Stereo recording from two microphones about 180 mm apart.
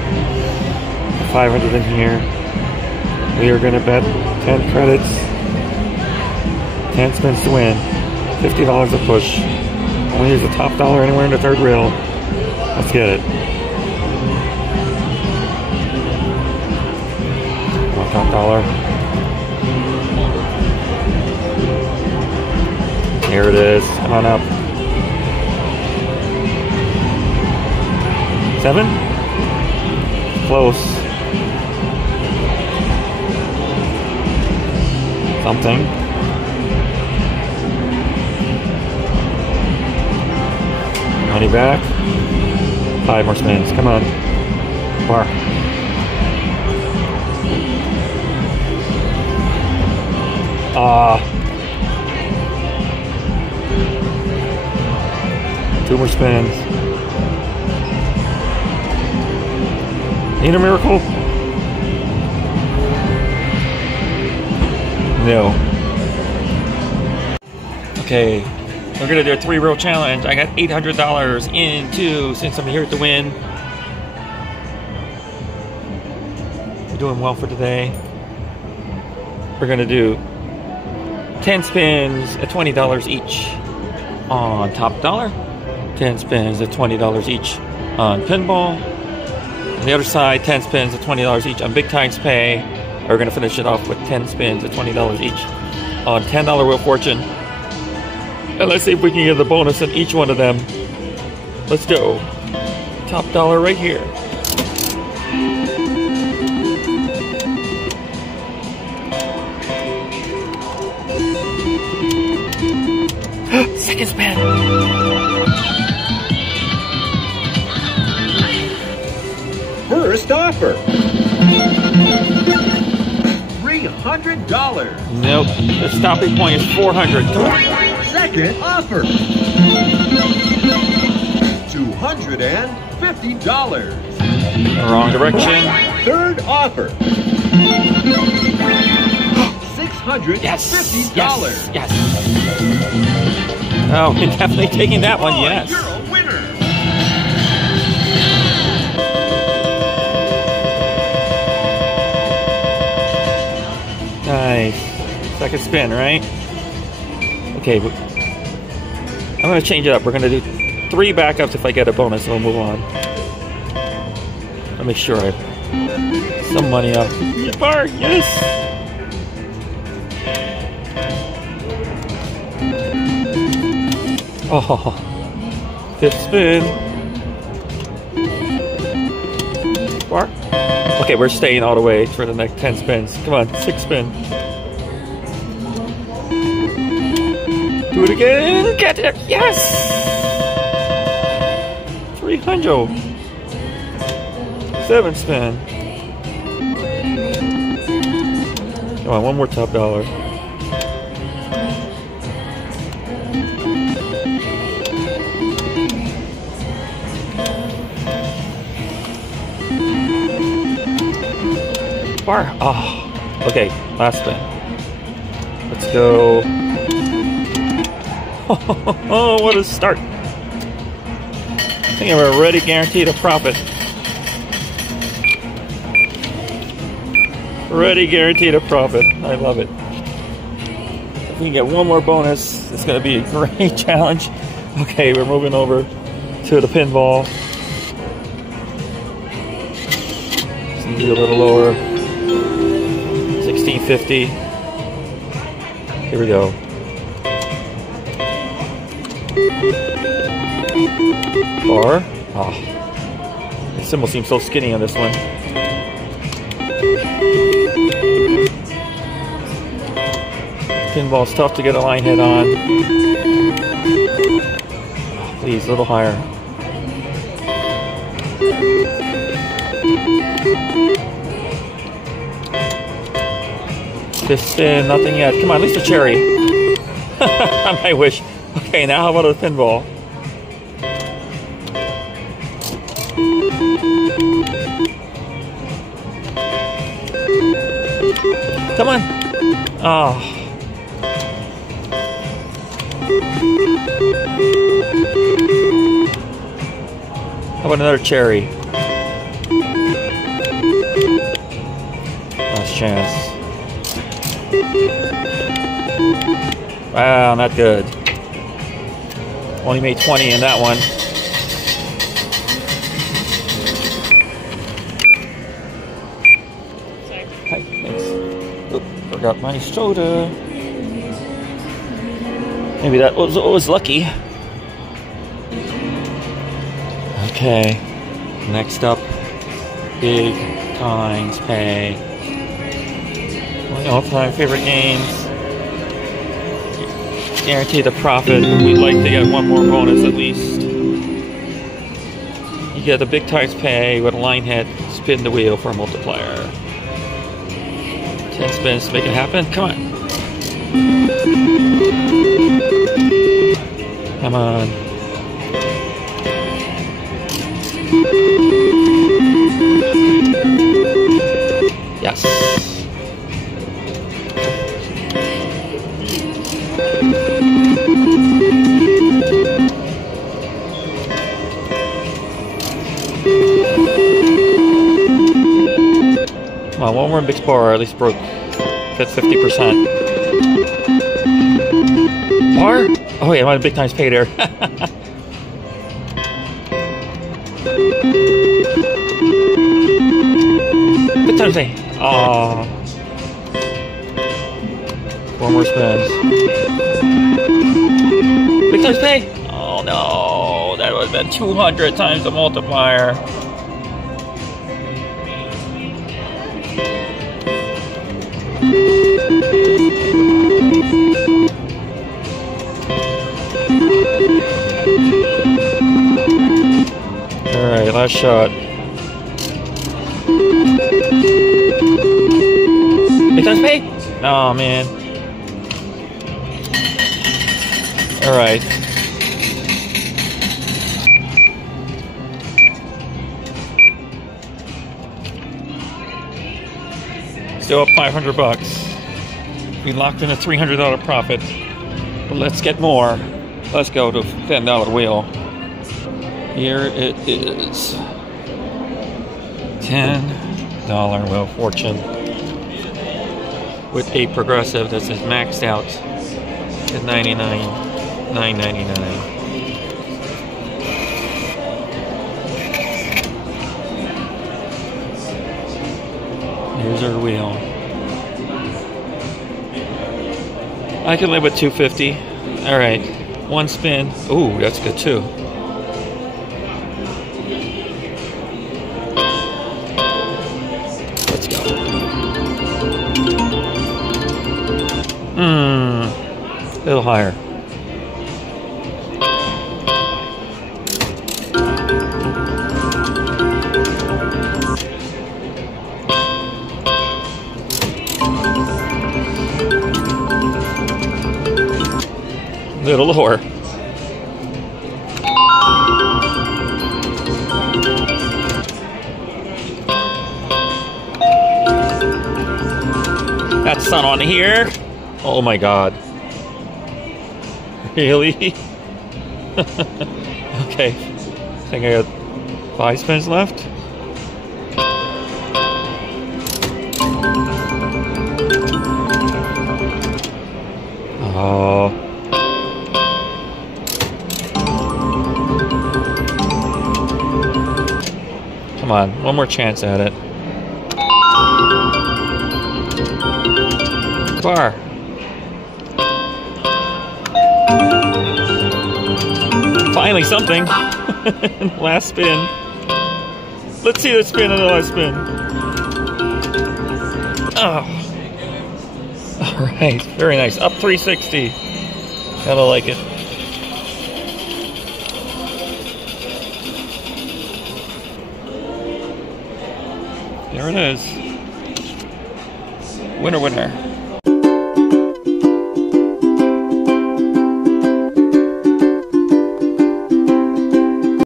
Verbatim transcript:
five hundred in here. We are going to bet ten credits, ten spins to win, fifty dollars a push. Only use the top dollar anywhere in the third reel. Let's get it. One top dollar. Here it is. Come on up. Seven? Close. Something. Money back. Five more spins. Come on. Bar. Ah. Uh, two more spins. Need a miracle? No. Okay, we're gonna do a three reel challenge. I got eight hundred dollars into, since I'm here to win. We're doing well for today. We're gonna do ten spins at twenty dollars each on top dollar, ten spins at twenty dollars each on pinball. On the other side, ten spins at twenty dollars each on Big Times Pay. We're going to finish it off with ten spins at twenty dollars each on ten dollar Wheel Fortune. And let's see if we can get the bonus in each one of them. Let's go. Top dollar right here. Second spin. First offer. three hundred dollars. Nope. The stopping point is four hundred dollars. Second offer. two hundred fifty dollars. Wrong direction. Third offer. six hundred fifty dollars. Yes. Yes. Oh, we're definitely taking that one, yes. You're a winner. Nice. Second spin, right? Okay, I'm going to change it up. We're going to do three backups if I get a bonus, so we'll move on. I'll make sure I some money up. Park, yes. Oh, fifth spin. Park. Okay, we're staying all the way for the next ten spins. Come on, six spin. Do it again. Get it. Yes. three hundred. Seven spin. Come on, one more top dollar. Bar. Oh, okay, last spin. Let's go. Oh, what a start. I think we're already guaranteed a profit. Already guaranteed a profit. I love it. If we can get one more bonus, it's going to be a great challenge. Okay, we're moving over to the pinball. Seems to be a little lower. sixteen fifty. Here we go. Bar. Oh, the symbol seems so skinny on this one. Pinball's tough to get a line hit on. Oh, please, a little higher. Fifth spin, nothing yet. Come on, at least a cherry. I wish. Okay, now how about a pinball? Come on. Oh. How about another cherry? Last chance. Wow, not good. Only made twenty in that one. Sorry. Hi, thanks. Oop, forgot my soda. Maybe that was, was lucky. Okay, next up, Big Times Pay. One of my favorite games. Guarantee the profit. We'd like to get one more bonus at least. You get the Big Times Pay with a line hit, spin the wheel for a multiplier. ten spins to make it happen. Come on. Come on. Yes. Come on, one more big spore, at least broke. That's fifty percent. Bar? Oh yeah, I wanted Big Times Pay there. Big Times Pay. Aww. Four more spins. Big Times Pay. Oh no, that would have been two hundred times the multiplier. Alright, last shot. Big Times Pay? Oh man. Alright. Still up five hundred bucks. We locked in a three hundred dollar profit. But let's get more. Let's go to ten dollar wheel. Here it is. ten dollar Wheel of Fortune. With a progressive that is maxed out at ninety-nine nine ninety-nine. Here's our wheel. I can live with two fifty. Alright. One spin. Ooh, that's good too. Let's go. Hmm. A little higher. Little lower. Got sun on here. Oh my god. Really? Okay. I think I got five spins left. Oh. Come on, one more chance at it. Bar. Finally something. Last spin. Let's see the spin of the last spin. Oh. Alright, very nice. Up three sixty. Gotta like it. There it is. Winner, winner.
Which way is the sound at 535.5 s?
10° left (ahead or behind).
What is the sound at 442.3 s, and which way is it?
Speech, 5° right (ahead or behind).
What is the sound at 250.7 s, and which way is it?
Speech, 5° left (ahead or behind).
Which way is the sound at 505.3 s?
5° left (ahead or behind).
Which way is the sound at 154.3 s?
Centre (ahead or behind).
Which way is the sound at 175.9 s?
5° right (ahead or behind).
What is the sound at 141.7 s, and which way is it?
Speech, 5° right (ahead or behind).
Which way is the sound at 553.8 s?
Centre (ahead or behind).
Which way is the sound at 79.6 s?
Centre (ahead or behind).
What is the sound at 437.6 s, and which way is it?
Speech, 5° right (ahead or behind).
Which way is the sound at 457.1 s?
5° right (ahead or behind).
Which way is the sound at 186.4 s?
5° left (ahead or behind).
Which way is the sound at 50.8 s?
5° right (ahead or behind).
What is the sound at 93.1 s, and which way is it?
Speech, centre (ahead or behind).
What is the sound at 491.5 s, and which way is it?
Music, 5° left (ahead or behind).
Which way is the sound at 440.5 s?
10° right (ahead or behind).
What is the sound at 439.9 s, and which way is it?
Speech, 30° right (ahead or behind).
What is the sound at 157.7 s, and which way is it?
Speech, 5° right (ahead or behind).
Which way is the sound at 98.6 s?
5° right (ahead or behind).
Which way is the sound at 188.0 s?
Centre (ahead or behind).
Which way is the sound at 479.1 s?
5° left (ahead or behind).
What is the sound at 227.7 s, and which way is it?
Speech, 5° right (ahead or behind).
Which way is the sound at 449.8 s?
5° right (ahead or behind).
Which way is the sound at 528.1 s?
Centre (ahead or behind).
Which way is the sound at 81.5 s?
5° right (ahead or behind).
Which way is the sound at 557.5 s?
Centre (ahead or behind).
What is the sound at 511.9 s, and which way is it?
Music, 5° left (ahead or behind).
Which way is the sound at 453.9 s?
Centre (ahead or behind).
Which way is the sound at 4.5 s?
Centre (ahead or behind).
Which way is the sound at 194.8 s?
5° right (ahead or behind).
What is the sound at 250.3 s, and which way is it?
Music, 5° left (ahead or behind).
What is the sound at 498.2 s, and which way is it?
Music, 10° left (ahead or behind).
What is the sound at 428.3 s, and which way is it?
Speech, 5° right (ahead or behind).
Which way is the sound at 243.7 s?
5° right (ahead or behind).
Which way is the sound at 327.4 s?
5° left (ahead or behind).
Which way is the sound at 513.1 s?
5° left (ahead or behind).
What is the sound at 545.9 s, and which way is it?
Music, 5° left (ahead or behind).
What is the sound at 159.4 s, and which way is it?
Speech, 5° right (ahead or behind).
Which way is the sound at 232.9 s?
5° right (ahead or behind).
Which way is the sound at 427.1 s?
25° right (ahead or behind).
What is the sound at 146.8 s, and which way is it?
Music, centre (ahead or behind).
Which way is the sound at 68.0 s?
Centre (ahead or behind).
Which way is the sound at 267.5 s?
5° left (ahead or behind).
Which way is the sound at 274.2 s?
Centre (ahead or behind).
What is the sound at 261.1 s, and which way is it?
Speech, 5° right (ahead or behind).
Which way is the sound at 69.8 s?
Centre (ahead or behind).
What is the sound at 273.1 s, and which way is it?
Music, 5° left (ahead or behind).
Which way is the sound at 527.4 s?
10° left (ahead or behind).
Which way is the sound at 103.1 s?
5° right (ahead or behind).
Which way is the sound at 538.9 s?
Centre (ahead or behind).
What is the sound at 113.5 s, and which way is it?
Music, 5° right (ahead or behind).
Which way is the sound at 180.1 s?
Centre (ahead or behind).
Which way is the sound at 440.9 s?
5° left (ahead or behind).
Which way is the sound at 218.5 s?
Centre (ahead or behind).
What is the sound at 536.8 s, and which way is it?
Music, 10° left (ahead or behind).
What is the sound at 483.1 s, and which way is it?
Music, 10° left (ahead or behind).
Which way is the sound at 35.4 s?
5° right (ahead or behind).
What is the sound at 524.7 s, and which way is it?
Music, 5° left (ahead or behind).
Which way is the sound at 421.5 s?
15° right (ahead or behind).